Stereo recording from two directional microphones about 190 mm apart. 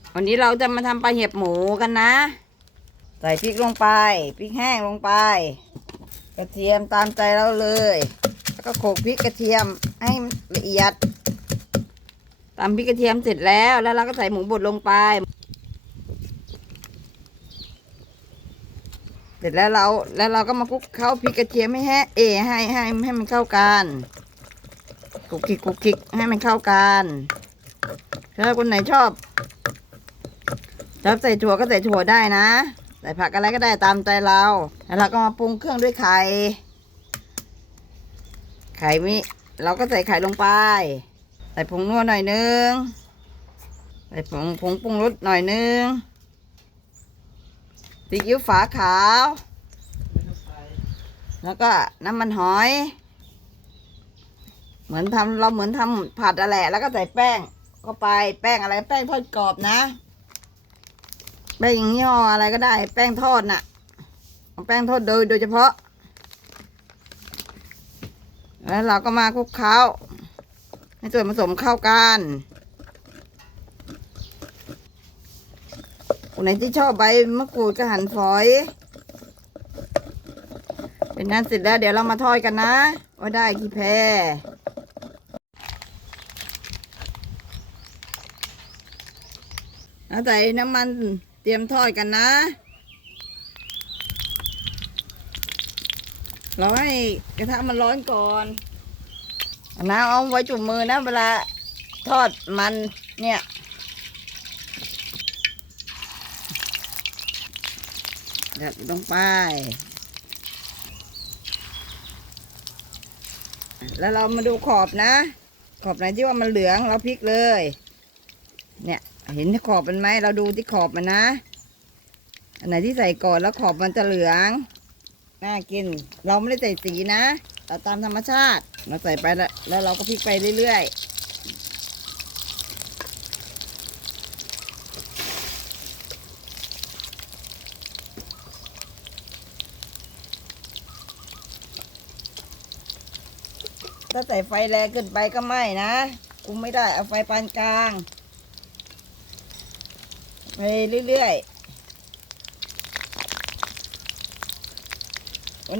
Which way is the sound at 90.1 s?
50° right (ahead or behind).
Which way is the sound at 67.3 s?
25° left (ahead or behind).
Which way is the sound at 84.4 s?
15° left (ahead or behind).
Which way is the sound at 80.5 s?
25° left (ahead or behind).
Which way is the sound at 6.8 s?
15° left (ahead or behind).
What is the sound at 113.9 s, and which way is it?
Speech, 50° right (ahead or behind).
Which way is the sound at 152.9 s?
Centre (ahead or behind).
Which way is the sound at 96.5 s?
50° right (ahead or behind).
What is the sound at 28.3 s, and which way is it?
Speech, 5° right (ahead or behind).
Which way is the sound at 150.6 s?
30° right (ahead or behind).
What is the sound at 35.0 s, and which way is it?
Speech, 10° left (ahead or behind).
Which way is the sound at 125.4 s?
35° right (ahead or behind).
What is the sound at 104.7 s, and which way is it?
Drip, 70° left (ahead or behind).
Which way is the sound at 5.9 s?
35° left (ahead or behind).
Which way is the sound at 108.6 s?
65° right (ahead or behind).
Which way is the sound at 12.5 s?
5° right (ahead or behind).